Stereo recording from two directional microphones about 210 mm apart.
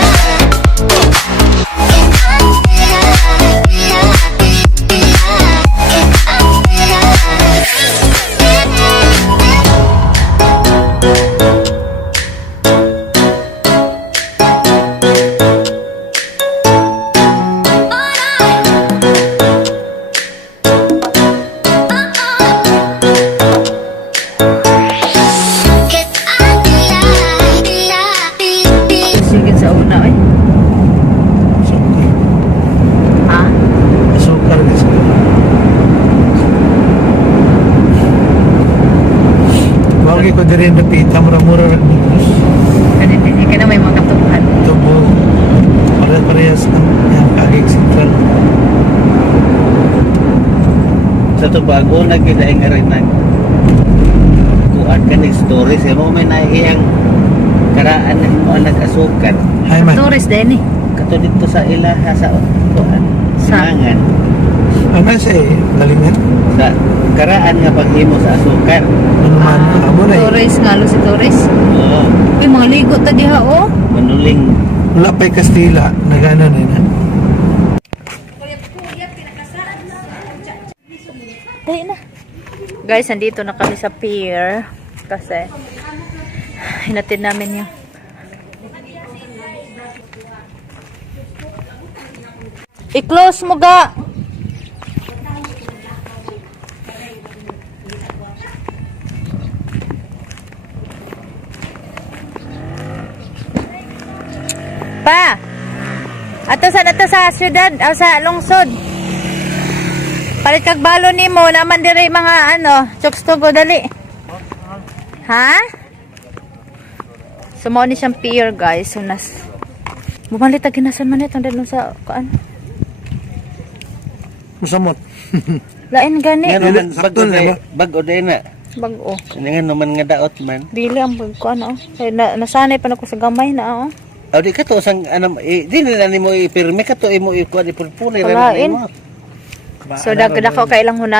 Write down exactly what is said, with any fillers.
Ko din repita, mura-mura rin bus. Hindi ka na may mga katubuhan. Tubo. Pare-parehas ng yung Taguig Central. Sa Tobago, nagkilaing nga rin ng kuan ka ng stories. Eh, mo may naihiyang karaan na mo nag-asukan. Stories din eh. Kato dito sa ilaha sa kuan. Sinangan. Ano sa eh? Galingan? Sa karaan nga paghimo sa asukan. Ano man? Torres, ngalo si Torres. Oo. Uy, mga ligo ta diha oh. Manuling. Wala pa'y Kastila. Nagana na yun. Dahil na. Guys, andito na kami sa pier. Kasi hinatid namin yung i-close mo ga. Pa, ato sa ato sa syudad, o sa lungsod. Palit kag balo nimo naman dire mga ano, chokes to go dali. Ha? Sumo ni siyang pier guys, so nas. Bumalik ta ginason man ito dalon sa kuan. Musamot. Lain gani. Bago na, bago din na. Bago. Nga naman nga daot man. Dili ang kuan oh. Na, nasanay pa nako sa gamay na oh. Aw di ka to sang anam eh, di na nimo ipirme ka to imo ikuan ipulpuli ra nimo. So dagdag ako kailang hunas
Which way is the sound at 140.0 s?
Centre (ahead or behind).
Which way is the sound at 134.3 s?
50° right (ahead or behind).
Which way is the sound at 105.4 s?
5° left (ahead or behind).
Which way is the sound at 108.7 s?
25° right (ahead or behind).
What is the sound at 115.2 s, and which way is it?
A man's voice, 10° left (ahead or behind).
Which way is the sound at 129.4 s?
45° right (ahead or behind).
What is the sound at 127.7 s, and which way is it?
Speech, 45° right (ahead or behind).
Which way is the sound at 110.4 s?
10° left (ahead or behind).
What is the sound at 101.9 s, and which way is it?
Livestock, 5° left (ahead or behind).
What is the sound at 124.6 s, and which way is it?
Speech, 50° left (ahead or behind).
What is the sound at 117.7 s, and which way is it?
A woman's voice, 5° left (ahead or behind).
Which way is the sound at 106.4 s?
10° left (ahead or behind).